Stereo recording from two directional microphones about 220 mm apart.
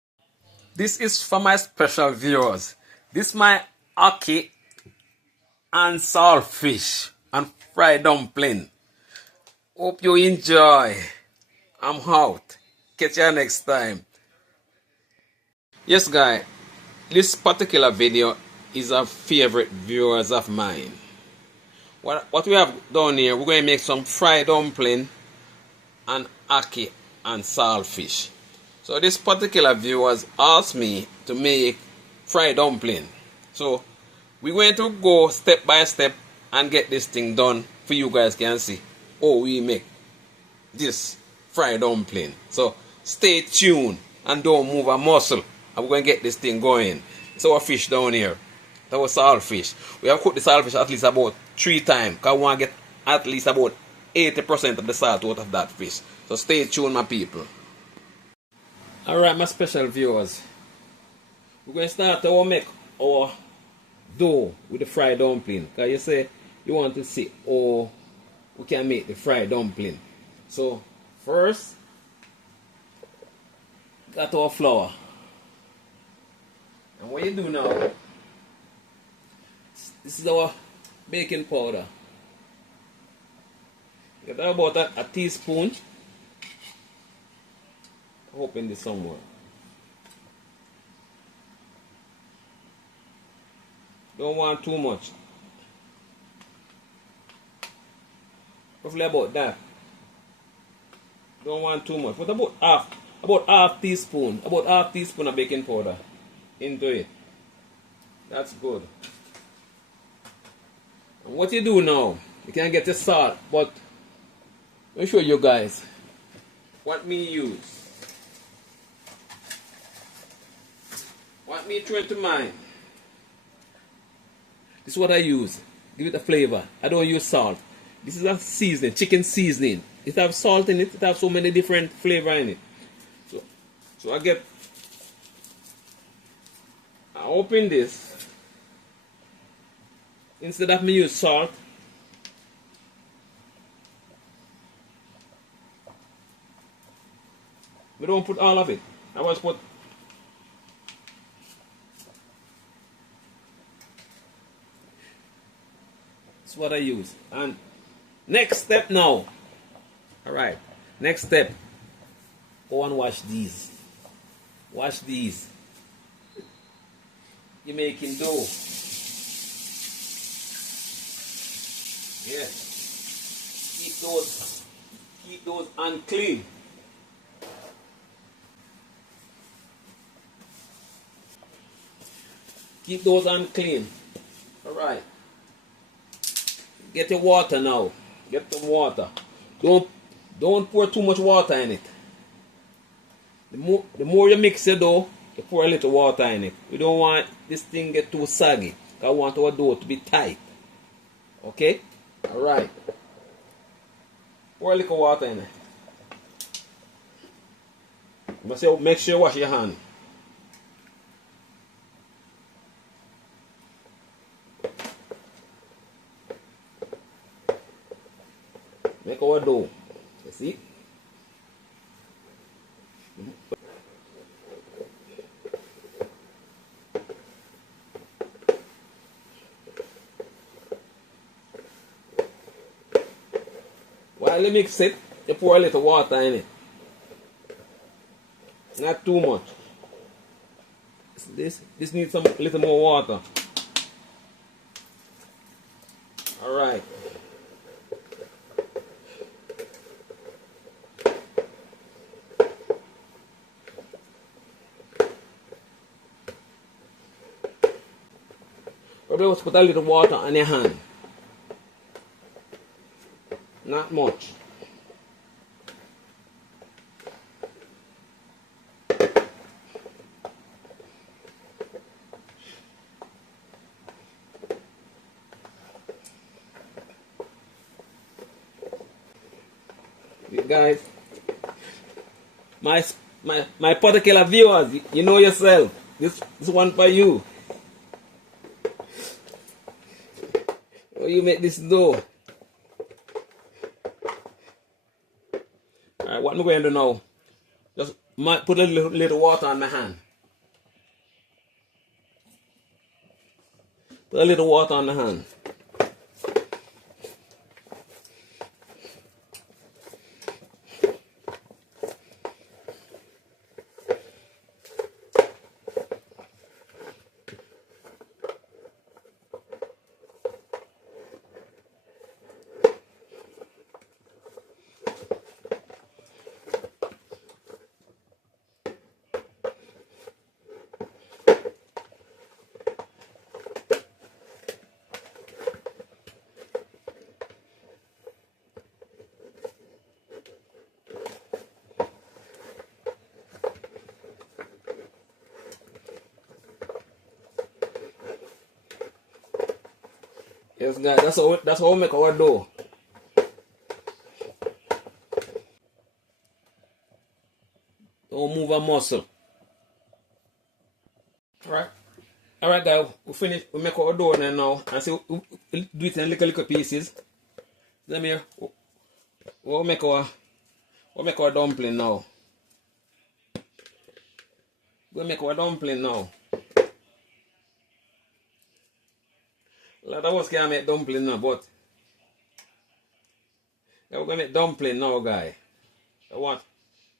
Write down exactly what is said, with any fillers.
This is for my special viewers. This is my ackee and saltfish and fried dumpling. Hope you enjoy. I'm out. Catch you next time. Yes, guys, this particular video is a favorite viewers of mine. What, what we have done here, we're going to make some fried dumpling and ackee and saltfish. So this particular viewers asked me to make fried dumpling. So we're going to go step by step and get this thing done for you guys can see. Oh, we make this fried dumpling. So stay tuned and don't move a muscle. I'm going to get this thing going. It's our fish down here. That was saltfish. We have cooked the saltfish at least about three times. Because we want to get at least about eighty percent of the salt out of that fish. So stay tuned, my people. Alright, my special viewers. We're going to start to make our dough with the fried dumpling. Because you say you want to see how we can make the fried dumpling. So first, got our flour. And what you do now, this is our baking powder. You got about a, a teaspoon. Open this somewhere. Don't want too much. Roughly about that. Don't want too much. But about half, about half teaspoon, about half teaspoon of baking powder into it. That's good. And what you do now, you can get the salt, but let me show you guys what me use. What me throw into mine. This is what I use. Give it a flavor. I don't use salt. This is a seasoning, chicken seasoning. It has salt in it. It has so many different flavor in it. So, so I get. I open this. Instead of me use salt, we don't put all of it. I was put. That's what I use. And next step now. Alright. Next step. Go and wash these. Wash these. You're making dough. Yeah. Keep those keep those unclean. Keep those unclean. Alright. Get your water now. Get the water. Don't don't pour too much water in it. The more the more you mix it dough, you pour a little water in it. We don't want this thing get too saggy. I want our dough to be tight. Okay? Alright. Pour a little water in it. I'm gonna say make sure you wash your hand. Make our dough. You see? While you mix it, you pour a little water in it. Not too much. This this needs some little more water. Alright. Probably just put a little water on your hand. Not much. You guys, my my my particular viewers, you know yourself. This this one for you. How you make this dough? Alright, what I'm going to do now, just put a little, little water on my hand. Put a little water on the hand. Yes, guys, that's how that's how we make our dough. Don't move a muscle. Alright. Alright guys, we finish we make our dough now and see we, we do it in little little pieces. Then here we'll make our we'll make our dumpling now. We'll make our dumpling now. A lot of us can't make dumpling now, but we're going to make dumpling now, guys. I want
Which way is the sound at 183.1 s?
40° left (ahead or behind).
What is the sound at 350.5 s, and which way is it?
Speech, 40° left (ahead or behind).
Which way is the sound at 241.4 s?
35° left (ahead or behind).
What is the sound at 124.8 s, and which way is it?
Speech, 40° left (ahead or behind).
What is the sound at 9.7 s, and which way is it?
Speech, centre (ahead or behind).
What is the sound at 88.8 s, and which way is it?
Speech, 35° left (ahead or behind).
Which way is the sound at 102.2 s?
35° left (ahead or behind).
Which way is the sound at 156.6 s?
40° left (ahead or behind).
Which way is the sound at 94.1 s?
35° left (ahead or behind).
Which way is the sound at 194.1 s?
40° left (ahead or behind).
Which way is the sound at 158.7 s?
35° left (ahead or behind).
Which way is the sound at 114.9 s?
25° left (ahead or behind).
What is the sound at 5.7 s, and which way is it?
Speech, 10° left (ahead or behind).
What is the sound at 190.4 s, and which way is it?
Speech, 35° left (ahead or behind).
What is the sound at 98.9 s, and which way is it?
Speech, 35° left (ahead or behind).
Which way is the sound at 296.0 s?
35° left (ahead or behind).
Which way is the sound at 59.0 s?
35° left (ahead or behind).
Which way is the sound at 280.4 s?
40° left (ahead or behind).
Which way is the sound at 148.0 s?
40° left (ahead or behind).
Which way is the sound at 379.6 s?
40° left (ahead or behind).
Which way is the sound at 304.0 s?
30° left (ahead or behind).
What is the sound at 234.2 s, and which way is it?
Speech, 35° left (ahead or behind).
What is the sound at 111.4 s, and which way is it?
Speech, 50° left (ahead or behind).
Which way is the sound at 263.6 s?
40° left (ahead or behind).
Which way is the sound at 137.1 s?
50° left (ahead or behind).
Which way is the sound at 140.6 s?
40° left (ahead or behind).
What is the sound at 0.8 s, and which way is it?
Speech, centre (ahead or behind).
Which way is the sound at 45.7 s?
Centre (ahead or behind).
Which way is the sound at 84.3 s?
40° left (ahead or behind).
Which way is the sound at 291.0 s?
40° left (ahead or behind).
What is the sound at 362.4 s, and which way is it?
Speech, 35° left (ahead or behind).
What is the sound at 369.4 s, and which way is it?
Speech, 40° left (ahead or behind).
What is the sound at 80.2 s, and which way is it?
Speech, 40° left (ahead or behind).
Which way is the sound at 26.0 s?
Centre (ahead or behind).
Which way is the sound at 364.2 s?
30° left (ahead or behind).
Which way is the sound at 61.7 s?
45° left (ahead or behind).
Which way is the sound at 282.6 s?
35° left (ahead or behind).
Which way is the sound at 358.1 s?
40° left (ahead or behind).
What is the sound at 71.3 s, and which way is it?
Speech, 40° left (ahead or behind).